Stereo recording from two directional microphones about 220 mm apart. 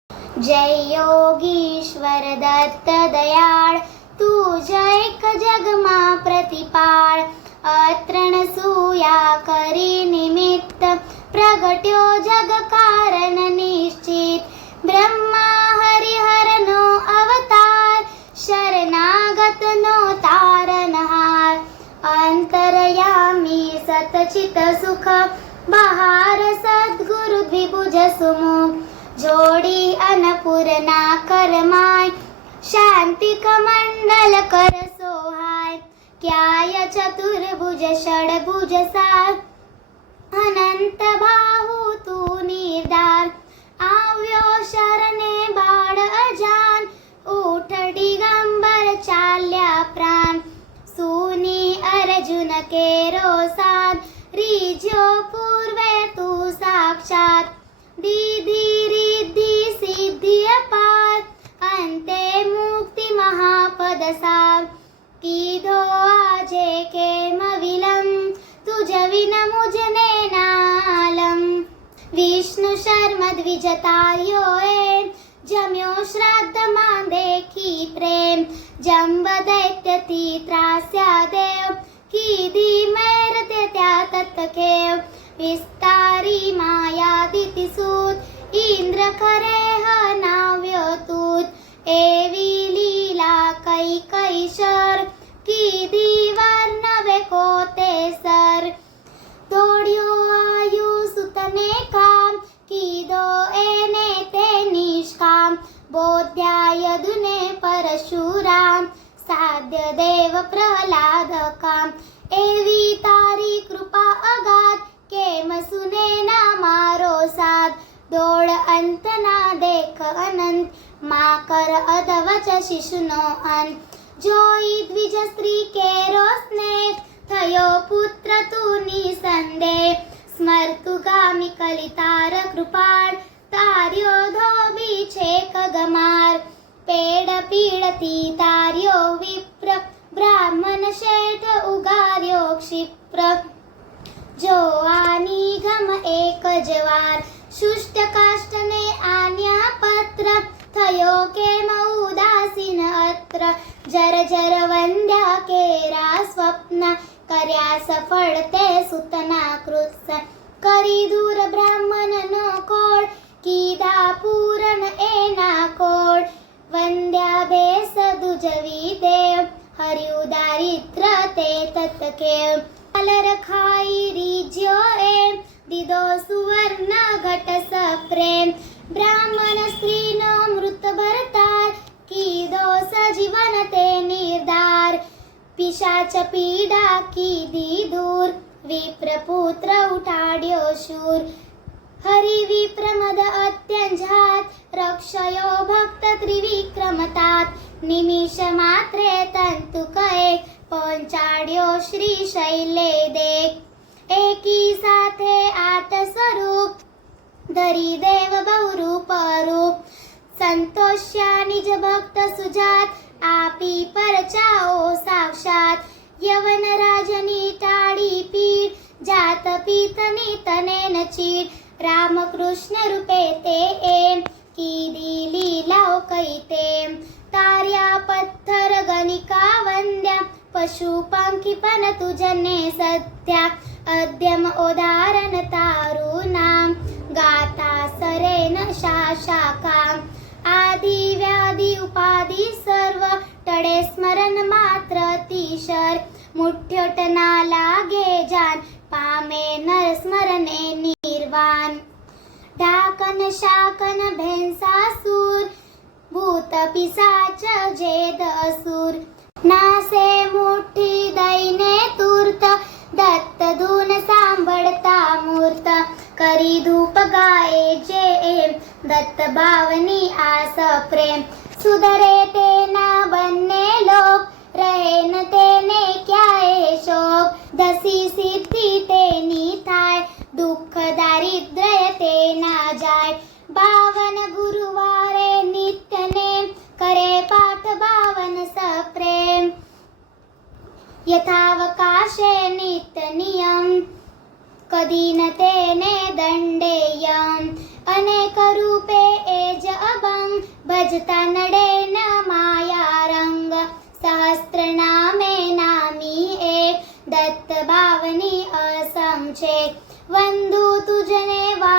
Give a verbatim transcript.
जय योगीश्वर दत्त दयाळ, तुझ्या एक जगमा प्रतिपाळ. अत्रण सूया करी निमित्त, प्रगट्यो जग कारण निश्चित. ब्रह्मा हरिहरनो अवतार, शरणागत नो तारणहार. अंतरयामी सतचित सुख, बहार सद्गुरु द्विभुज सुमुख. जोडी अन्नपूर्णा करमाय, शांतिक मंडल कर सोहाय. क्याय चतुर्भुज षड्भुज सार, अनंत बाहु तू निर्धार. आव्यो शरणे बाळ अजान, उठ दिगंबर चाल्या प्राण. सुनी अर्जुन केरो साथ, रिज्यो पूर्वे तू साक्षात. दीदी रिद्धी सिद्धी अपार, अंते मुक्ति महापद सार. कीधो आजे केम विलम, तुझ विन मुझने नालम. विष्णु शर्म द्विजतायो एम, जम्यो श्राद्ध मान देखी प्रेम. जंब दैत्य ती त्रास्या देव, कीधी मैरते त्या तत्केव. विस्तारी माया दितिसूत, इंद्र करे ह नाव्यतूत. एवी लीला कैकैशर, कीधी वर्णवे कोते सर. तोड्यो आयु सुतने काम, कीधो एने ते निष्काम. बोध्याय दुने परशुराम, साध्य देव प्रह्लाद काम. एवी तारी कृपा अगाध, केम सुने ना मारो साथ. दोळ अंत ना देख अनंत, मा कर अधवच शिशुनो अंत. जोई द्विज स्त्री केरो स्नेह, थयो पुत्र तू निसंदेह. स्मर्तु गामी कलितार कृपाळ, तार्यो धोबी छेक गमार. पेड पीडती तार्यो विप्र, ब्राह्मण शेठ उगार्यो क्षिप्र. जो आनी घम एक जवार, शुष्ट काष्टने आन्या पत्र. थयो केम उदासीन अत्र, जर जर वंद्या केरा स्वप्न. कर्या सफळ ते सुतना कृत्स. કરી દૂર બ્રાહ્મણનો કોળ, કીધા પૂરણ એના કોળ. વંદ્યા બેસ દુજવી દેવ, હર્યું દારિદ્ર તે તત્કેવ. કલર ખાઈ રીજ્યો એમ, દીધો સુવર્ણ ઘટ સપ્રેમ. બ્રાહ્મણ સ્ત્રીનો મૃત ભરતાર, કીધો સજીવન તે નિર્ધાર. પિશાચ પીડા કીધી દૂર, વિપ્રપુત્ર ઉઠાડ્યો શૂર. હરિ વિપ્રમદ અત્યંજાત, રક્ષયો ભક્ત ત્રિવિક્રમતાત. નિમિષ માત્રે તંતુ કએક, પહોંચાડ્યો શ્રી શૈલે દેખ. એકી સાથે આઠ સ્વરૂપ, ધરી દેવ બહુ રૂપ રૂપ. સંતોષ્યા નિજ ભક્ત સુજાત, આપી પરચાઓ સાક્ષાત. યવન રાજની ટાળી પીડ, જાત પિતની તને ન ચીડ. રામકૃષ્ણ રૂપે તે એમ, કીધી લીલાઓ કઈ તેમ. તાર્યા પથ્થર ગણિકા વંદ્યા, પશુ પંખી પન તુજને સત્યા. અદ્યમ ઉદાહરણ તારું નામ, ગાતા સરેન શાશાકામ. આદિ વ્યાધિ ઉપાધિ સર્વ, ટળે સ્મરણ માત્ર તીશર. મુઠ્યોટ ના લાગે જાન, પામે નર સ્મરણે નિર્વાણ. ઢાકન શાકન ભેંસાસુર, ભૂત પિશાચ જેદ અસુર. નાસે મુઠ્ઠી દઈને તુર્ત, દત્ત ધૂન સાંભળતા મૂર્ત. કરી ધૂપ ગાએ જે એમ, દત્ત ભાવની આસ પ્રેમ. સુધરે તેના બંને લોક, રહે ન તેને ક્યાંય શોક. દસી સિદ્ધિ તેની થાય, દુઃખ દારિદ્ર્ય તે ના જાય. બાવન ગુરુવારે નિત્ય નેમ, કરે પાઠ બાવન સપ્રેમ. યથાવકાશે નિત્ય નિયમ, કદી ન તેને દંડેયમ. અનેક રૂપે એ જ અભંગ, ભજતા નડે ન માયા રંગ. સહસ્ત્ર નામે નામી એક, દત્ત ભાવની અસંગ છે. વંદુ તુજને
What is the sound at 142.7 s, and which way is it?
Child singing, 25° left (ahead or behind).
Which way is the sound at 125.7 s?
25° left (ahead or behind).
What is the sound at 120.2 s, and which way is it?
A child's voice, 15° left (ahead or behind).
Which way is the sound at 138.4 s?
25° left (ahead or behind).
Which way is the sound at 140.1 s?
25° left (ahead or behind).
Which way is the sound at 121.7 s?
15° left (ahead or behind).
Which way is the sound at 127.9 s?
30° left (ahead or behind).